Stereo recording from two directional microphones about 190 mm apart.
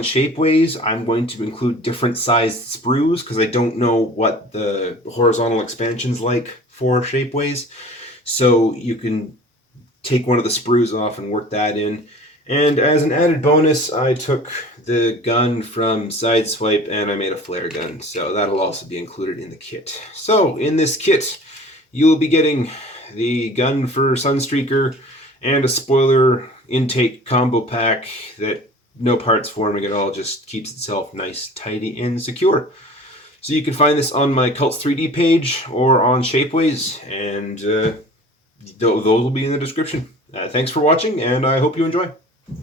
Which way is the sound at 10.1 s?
30° left (ahead or behind).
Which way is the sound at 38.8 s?
35° left (ahead or behind).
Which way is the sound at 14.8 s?
35° left (ahead or behind).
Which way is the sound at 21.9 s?
35° left (ahead or behind).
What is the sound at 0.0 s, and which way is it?
Speech, 30° left (ahead or behind).